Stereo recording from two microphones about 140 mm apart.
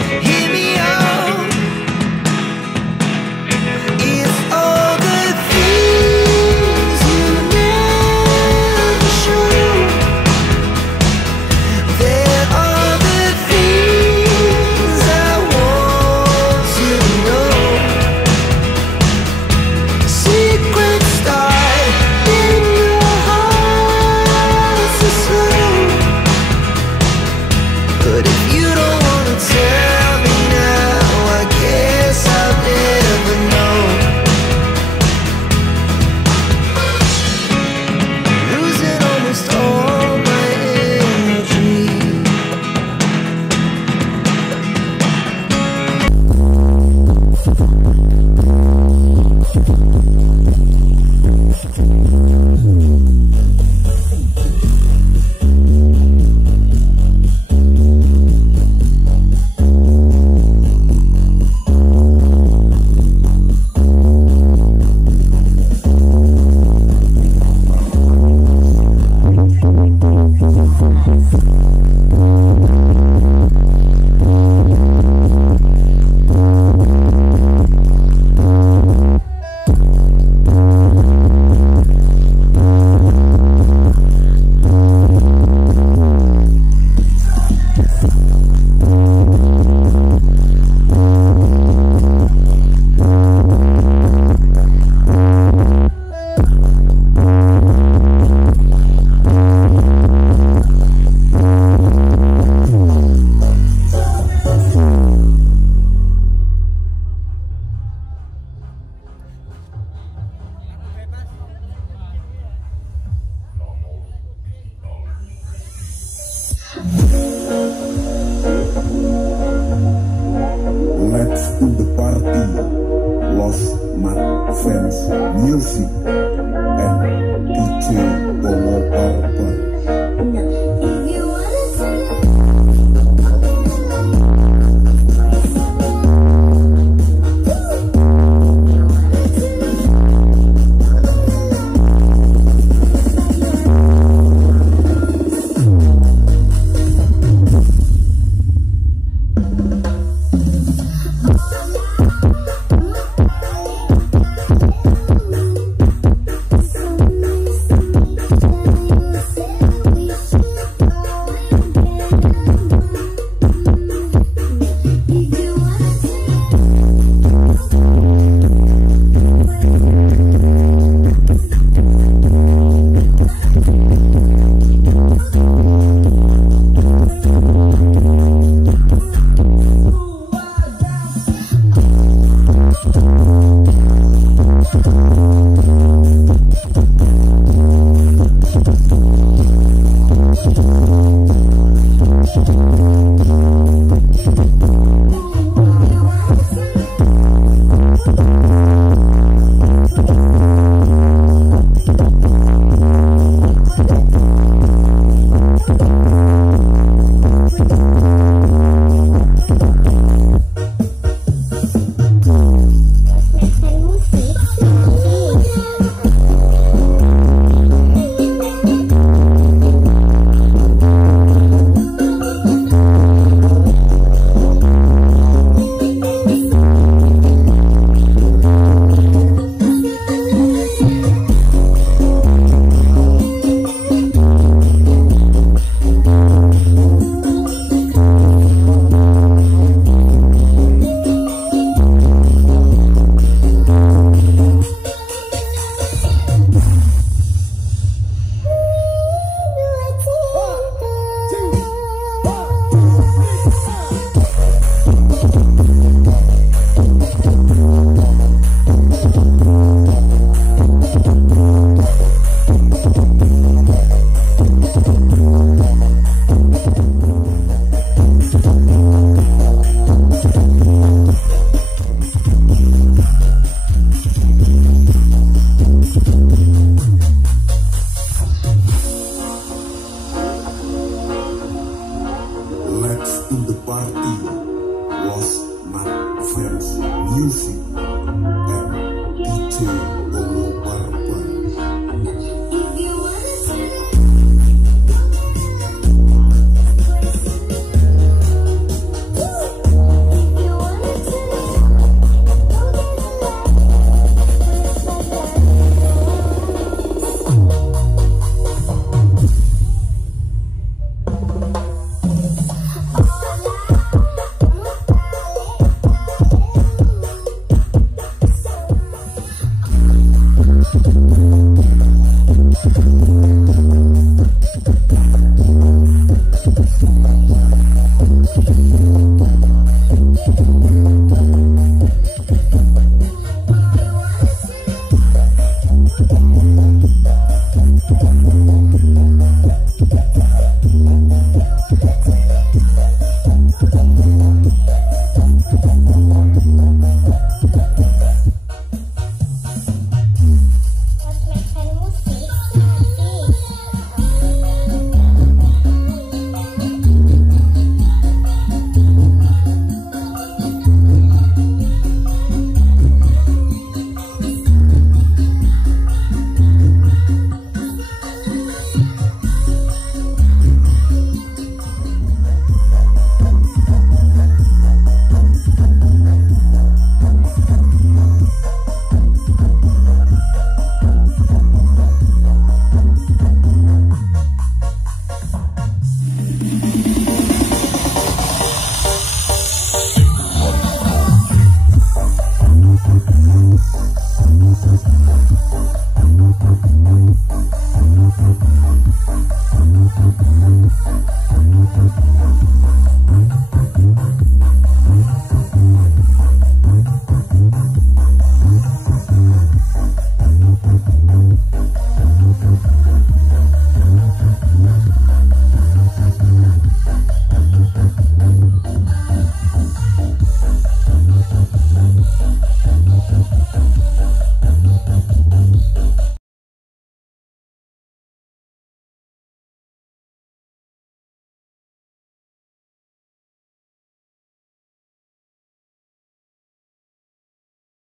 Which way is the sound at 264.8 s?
Centre (ahead or behind).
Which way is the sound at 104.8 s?
5° left (ahead or behind).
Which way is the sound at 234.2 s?
5° right (ahead or behind).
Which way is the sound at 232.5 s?
25° right (ahead or behind).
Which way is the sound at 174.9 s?
40° right (ahead or behind).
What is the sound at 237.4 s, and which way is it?
Music, 35° right (ahead or behind).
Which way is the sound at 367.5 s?
30° right (ahead or behind).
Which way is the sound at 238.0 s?
20° right (ahead or behind).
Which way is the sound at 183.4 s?
40° right (ahead or behind).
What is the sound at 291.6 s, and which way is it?
Music, 45° right (ahead or behind).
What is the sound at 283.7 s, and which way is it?
Music, 40° right (ahead or behind).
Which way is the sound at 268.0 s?
Centre (ahead or behind).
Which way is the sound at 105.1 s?
20° left (ahead or behind).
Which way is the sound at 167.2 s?
30° right (ahead or behind).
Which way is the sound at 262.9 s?
5° left (ahead or behind).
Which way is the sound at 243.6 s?
Centre (ahead or behind).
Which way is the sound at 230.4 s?
Centre (ahead or behind).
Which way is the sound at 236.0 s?
10° right (ahead or behind).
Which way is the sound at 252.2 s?
Centre (ahead or behind).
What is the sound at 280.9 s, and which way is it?
Music, 35° right (ahead or behind).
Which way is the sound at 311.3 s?
Centre (ahead or behind).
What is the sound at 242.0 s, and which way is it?
Music, 20° right (ahead or behind).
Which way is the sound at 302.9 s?
Centre (ahead or behind).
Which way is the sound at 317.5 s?
35° left (ahead or behind).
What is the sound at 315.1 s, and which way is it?
Music, 25° left (ahead or behind).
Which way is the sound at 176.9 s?
35° right (ahead or behind).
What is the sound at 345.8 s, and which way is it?
Music, 35° right (ahead or behind).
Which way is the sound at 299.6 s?
5° right (ahead or behind).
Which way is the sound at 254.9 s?
Centre (ahead or behind).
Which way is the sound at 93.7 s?
10° right (ahead or behind).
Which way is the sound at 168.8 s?
65° right (ahead or behind).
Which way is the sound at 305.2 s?
5° right (ahead or behind).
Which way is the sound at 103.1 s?
20° right (ahead or behind).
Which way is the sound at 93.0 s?
25° right (ahead or behind).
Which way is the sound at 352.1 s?
40° right (ahead or behind).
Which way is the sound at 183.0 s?
25° right (ahead or behind).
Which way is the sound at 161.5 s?
10° left (ahead or behind).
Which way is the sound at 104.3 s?
25° left (ahead or behind).